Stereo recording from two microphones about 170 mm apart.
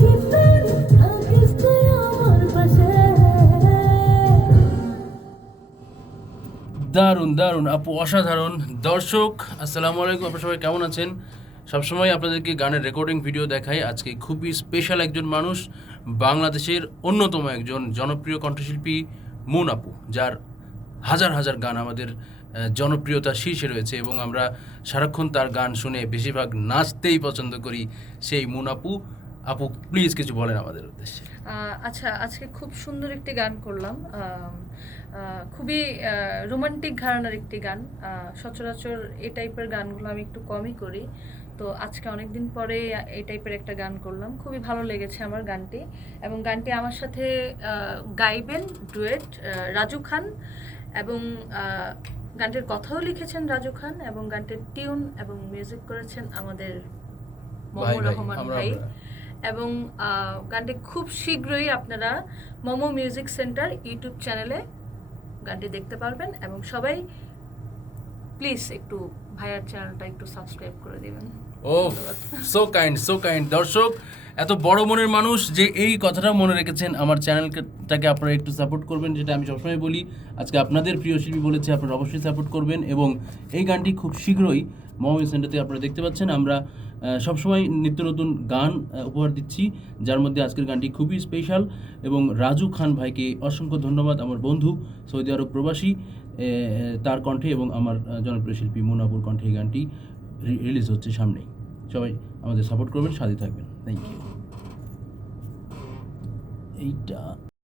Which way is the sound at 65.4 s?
15° right (ahead or behind).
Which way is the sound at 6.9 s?
5° right (ahead or behind).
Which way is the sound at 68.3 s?
15° right (ahead or behind).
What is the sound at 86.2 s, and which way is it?
Speech, 5° right (ahead or behind).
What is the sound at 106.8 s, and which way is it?
Speech, 5° right (ahead or behind).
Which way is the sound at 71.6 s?
15° left (ahead or behind).